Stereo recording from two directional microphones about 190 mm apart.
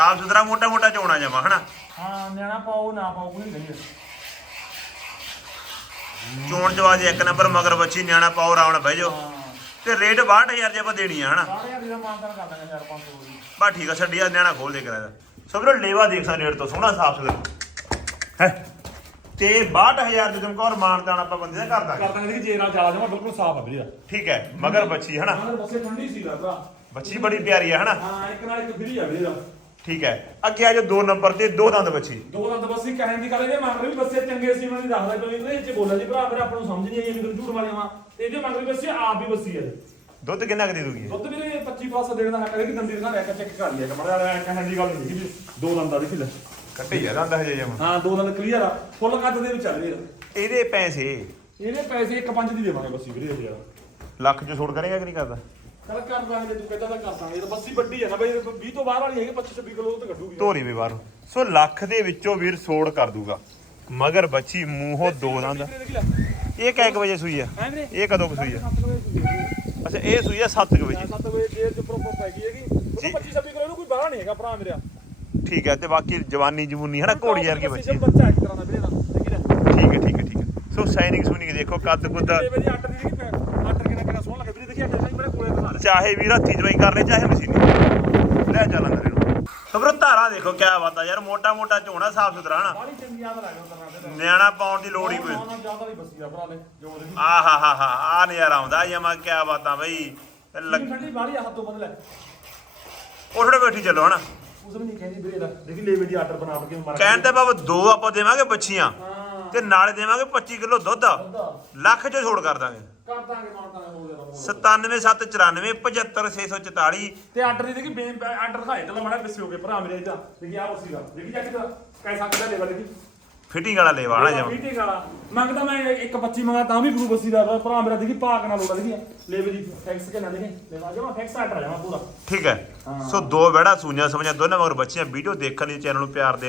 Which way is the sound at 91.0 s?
Centre (ahead or behind).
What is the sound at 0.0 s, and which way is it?
A man's voice, 5° right (ahead or behind).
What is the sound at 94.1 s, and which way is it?
A man's voice, centre (ahead or behind).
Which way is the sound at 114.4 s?
Centre (ahead or behind).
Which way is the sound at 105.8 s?
5° right (ahead or behind).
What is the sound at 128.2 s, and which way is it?
Speech, 15° left (ahead or behind).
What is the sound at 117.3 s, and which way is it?
A man's voice, 25° right (ahead or behind).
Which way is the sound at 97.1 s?
Centre (ahead or behind).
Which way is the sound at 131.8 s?
5° right (ahead or behind).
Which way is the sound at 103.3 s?
Centre (ahead or behind).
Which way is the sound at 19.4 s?
25° right (ahead or behind).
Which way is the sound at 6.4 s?
Centre (ahead or behind).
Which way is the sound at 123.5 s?
5° right (ahead or behind).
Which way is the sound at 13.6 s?
Centre (ahead or behind).